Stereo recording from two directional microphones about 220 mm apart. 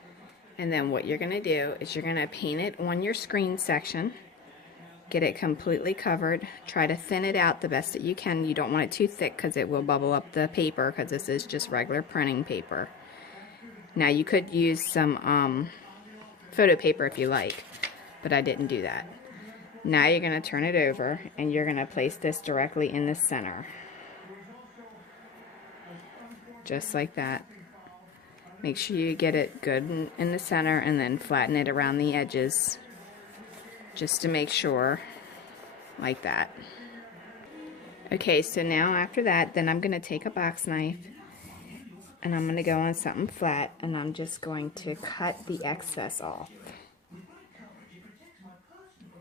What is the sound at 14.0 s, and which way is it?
Speech, 45° left (ahead or behind).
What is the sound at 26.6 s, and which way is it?
Speech, 40° left (ahead or behind).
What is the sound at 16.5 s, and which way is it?
Speech, 40° left (ahead or behind).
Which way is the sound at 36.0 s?
50° left (ahead or behind).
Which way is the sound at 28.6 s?
45° left (ahead or behind).